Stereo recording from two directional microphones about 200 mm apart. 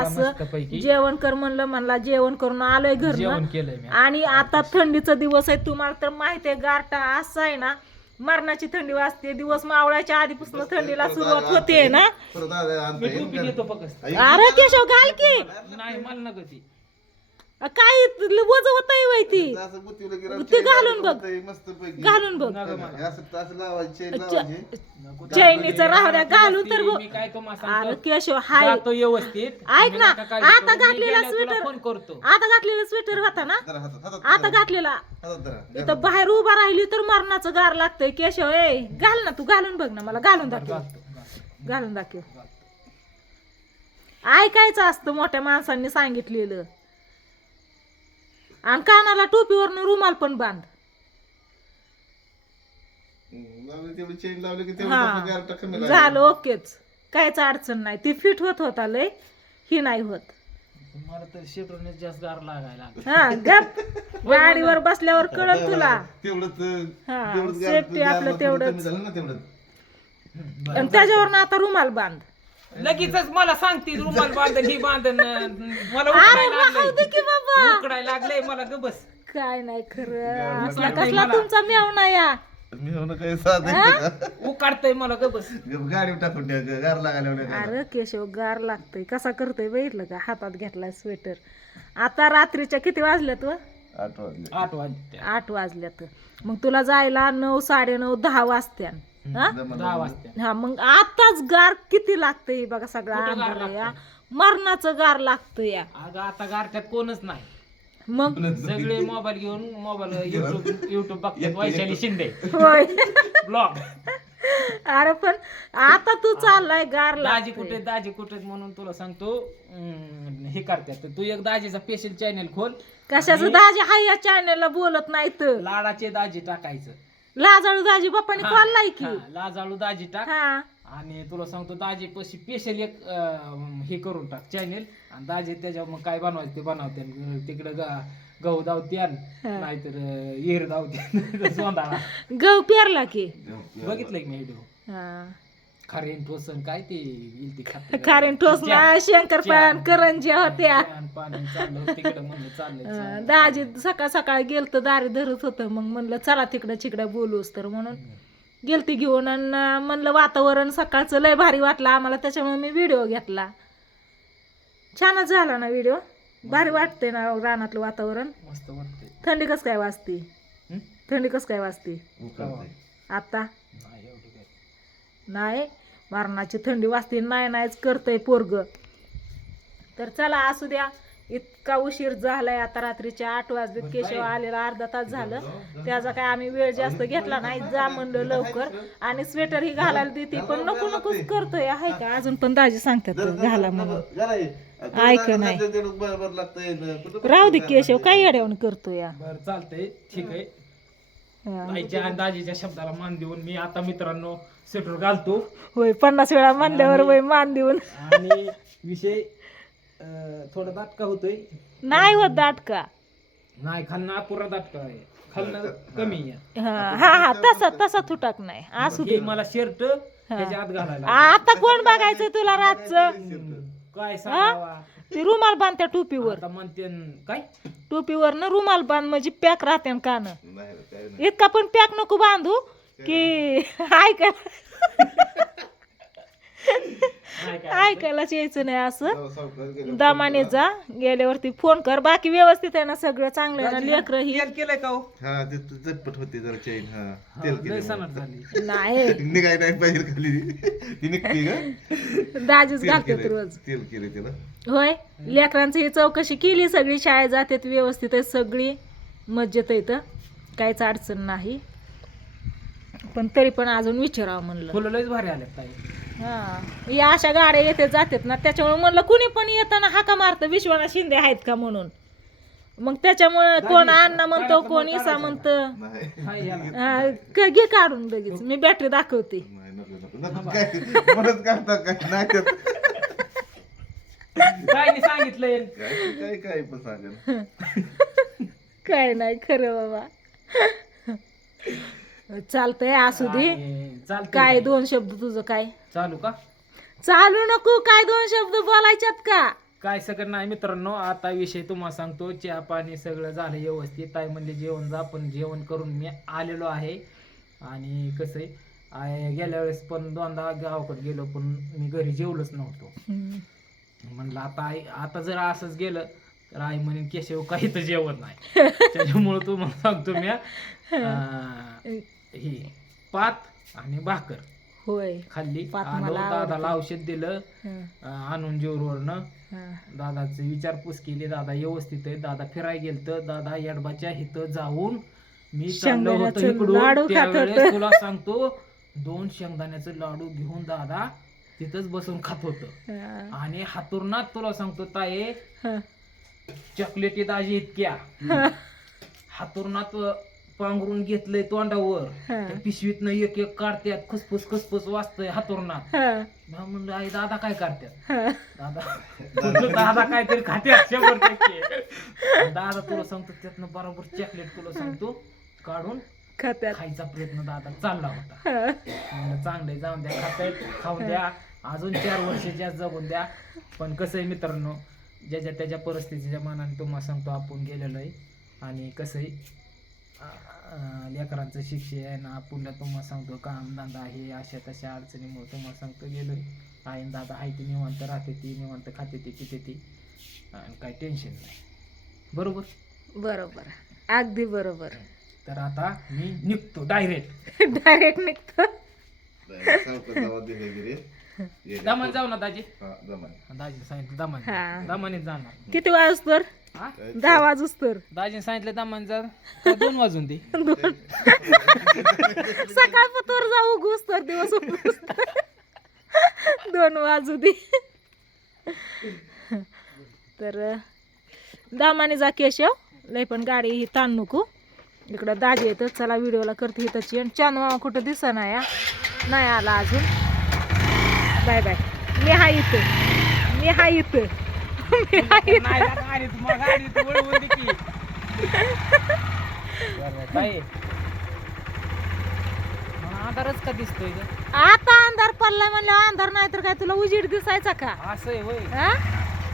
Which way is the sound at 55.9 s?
20° right (ahead or behind).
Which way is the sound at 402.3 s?
Centre (ahead or behind).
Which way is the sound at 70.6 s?
20° right (ahead or behind).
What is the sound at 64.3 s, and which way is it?
A woman's voice, 15° right (ahead or behind).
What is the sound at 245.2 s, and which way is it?
A man's voice, 55° left (ahead or behind).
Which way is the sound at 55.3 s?
65° right (ahead or behind).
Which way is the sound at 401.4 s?
15° right (ahead or behind).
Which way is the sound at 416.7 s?
20° right (ahead or behind).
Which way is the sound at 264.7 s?
10° right (ahead or behind).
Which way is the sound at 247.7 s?
10° right (ahead or behind).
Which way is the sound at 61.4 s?
Centre (ahead or behind).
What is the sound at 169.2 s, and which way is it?
Speech, 15° right (ahead or behind).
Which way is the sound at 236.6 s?
Centre (ahead or behind).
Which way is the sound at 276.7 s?
20° right (ahead or behind).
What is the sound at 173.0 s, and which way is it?
Speech, 15° right (ahead or behind).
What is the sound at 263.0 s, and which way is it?
Speech, 15° right (ahead or behind).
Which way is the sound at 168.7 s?
5° right (ahead or behind).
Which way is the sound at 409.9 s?
45° left (ahead or behind).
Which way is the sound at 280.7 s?
20° right (ahead or behind).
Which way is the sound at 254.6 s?
20° right (ahead or behind).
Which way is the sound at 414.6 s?
5° right (ahead or behind).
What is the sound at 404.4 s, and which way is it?
Speech, 15° right (ahead or behind).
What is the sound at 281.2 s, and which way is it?
Speech, 10° left (ahead or behind).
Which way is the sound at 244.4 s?
Centre (ahead or behind).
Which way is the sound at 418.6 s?
20° right (ahead or behind).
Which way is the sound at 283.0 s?
20° right (ahead or behind).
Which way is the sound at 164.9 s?
15° right (ahead or behind).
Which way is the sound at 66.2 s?
60° left (ahead or behind).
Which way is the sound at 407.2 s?
15° right (ahead or behind).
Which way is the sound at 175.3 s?
15° right (ahead or behind).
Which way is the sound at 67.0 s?
20° right (ahead or behind).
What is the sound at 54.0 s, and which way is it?
Speech, 60° right (ahead or behind).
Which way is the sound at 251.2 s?
20° right (ahead or behind).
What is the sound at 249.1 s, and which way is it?
A man's voice, 55° left (ahead or behind).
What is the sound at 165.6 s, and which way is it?
Speech, 15° right (ahead or behind).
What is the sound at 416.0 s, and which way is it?
Gasp, 20° right (ahead or behind).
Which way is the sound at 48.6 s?
20° right (ahead or behind).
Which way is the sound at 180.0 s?
5° right (ahead or behind).